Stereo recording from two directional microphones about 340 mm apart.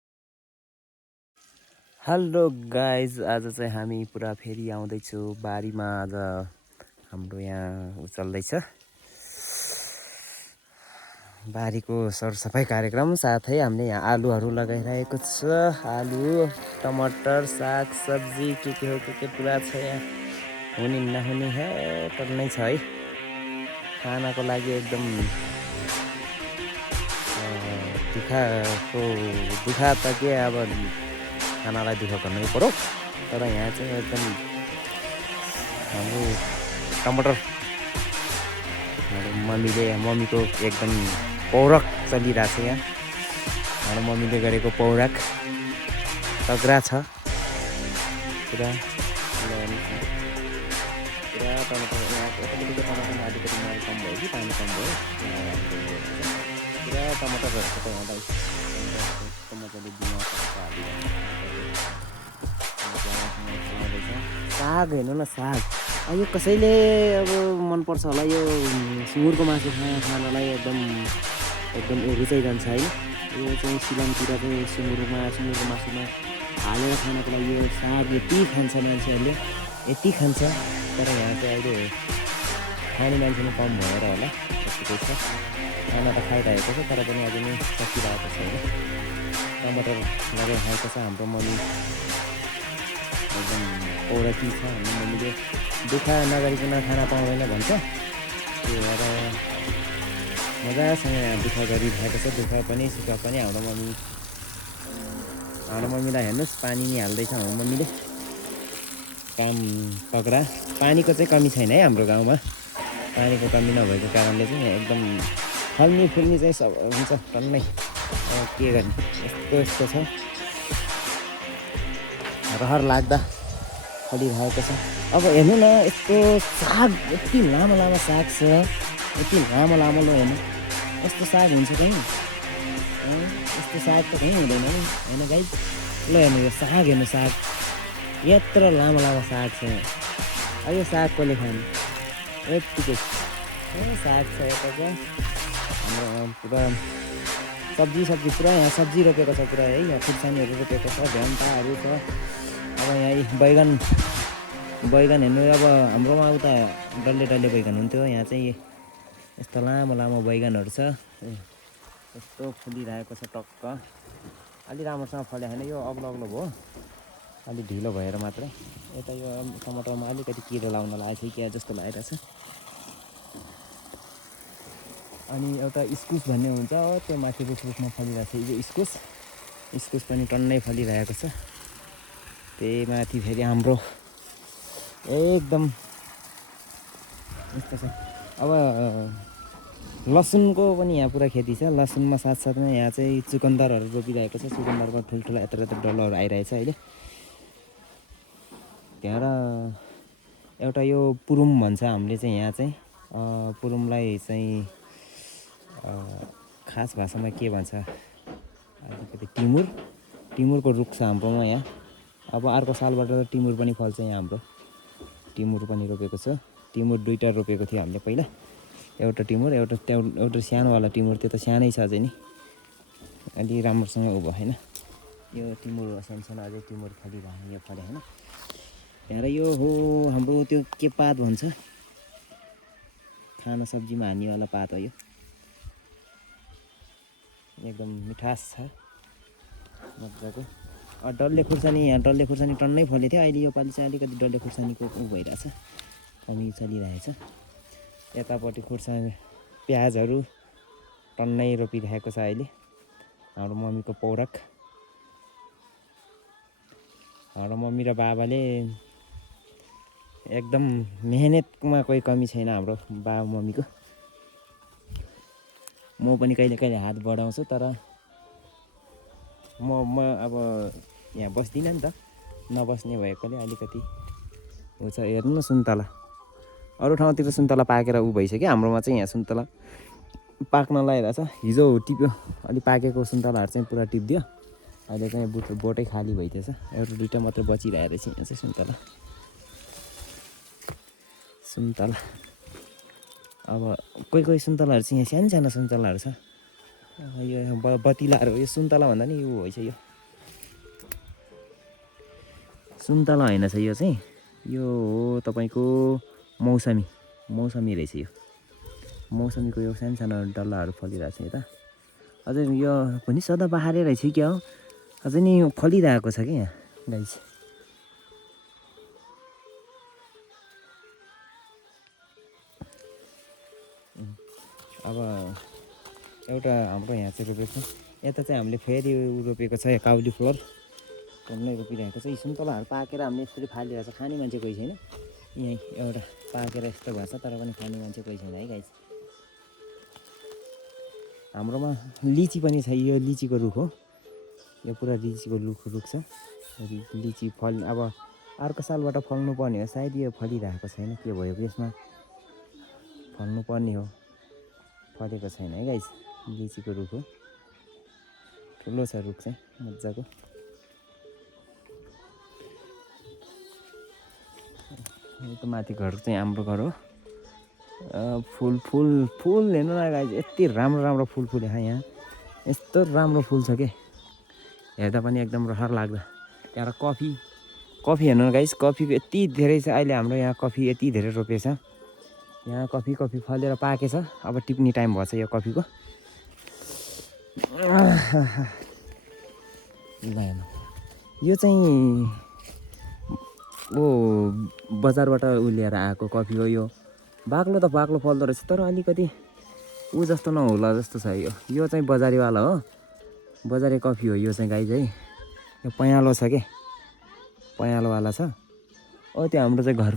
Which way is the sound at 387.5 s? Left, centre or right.
Centre.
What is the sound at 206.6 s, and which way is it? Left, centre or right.
Speech, left.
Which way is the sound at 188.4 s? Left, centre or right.
Centre.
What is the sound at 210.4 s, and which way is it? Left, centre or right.
Speech, left.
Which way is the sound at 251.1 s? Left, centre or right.
Centre.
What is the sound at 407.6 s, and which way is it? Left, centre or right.
Speech, centre.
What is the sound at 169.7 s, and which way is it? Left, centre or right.
Speech, left.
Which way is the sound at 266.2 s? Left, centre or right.
Left.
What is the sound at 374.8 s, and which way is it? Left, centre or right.
Speech, centre.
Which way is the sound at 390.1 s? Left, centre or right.
Centre.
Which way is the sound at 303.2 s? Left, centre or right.
Centre.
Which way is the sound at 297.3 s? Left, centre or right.
Left.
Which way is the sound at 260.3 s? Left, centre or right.
Left.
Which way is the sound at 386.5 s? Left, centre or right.
Centre.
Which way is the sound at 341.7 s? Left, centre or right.
Centre.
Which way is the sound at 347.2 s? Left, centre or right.
Centre.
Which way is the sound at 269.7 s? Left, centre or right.
Left.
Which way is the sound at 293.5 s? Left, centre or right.
Left.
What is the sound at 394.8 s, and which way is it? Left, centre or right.
Speech, centre.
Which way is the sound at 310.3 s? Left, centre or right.
Centre.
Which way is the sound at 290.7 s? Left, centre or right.
Right.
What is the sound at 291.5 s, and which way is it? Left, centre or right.
Speech, left.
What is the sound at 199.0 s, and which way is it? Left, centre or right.
Speech, centre.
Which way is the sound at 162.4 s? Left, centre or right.
Centre.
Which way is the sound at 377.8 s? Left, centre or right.
Centre.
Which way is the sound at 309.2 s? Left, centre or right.
Left.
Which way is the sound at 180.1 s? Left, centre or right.
Left.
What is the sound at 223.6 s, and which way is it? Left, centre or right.
Speech, left.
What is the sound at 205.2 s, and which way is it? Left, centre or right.
Wild animals, left.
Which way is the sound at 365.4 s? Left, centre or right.
Centre.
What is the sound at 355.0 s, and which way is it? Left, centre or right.
Speech, centre.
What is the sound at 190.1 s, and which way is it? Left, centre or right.
Speech, left.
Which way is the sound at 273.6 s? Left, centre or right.
Left.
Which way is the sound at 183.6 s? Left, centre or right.
Centre.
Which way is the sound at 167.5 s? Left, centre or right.
Centre.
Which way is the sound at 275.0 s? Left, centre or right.
Centre.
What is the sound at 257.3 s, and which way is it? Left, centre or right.
Speech, left.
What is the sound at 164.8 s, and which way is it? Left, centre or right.
Speech, centre.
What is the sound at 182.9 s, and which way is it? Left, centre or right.
Speech, left.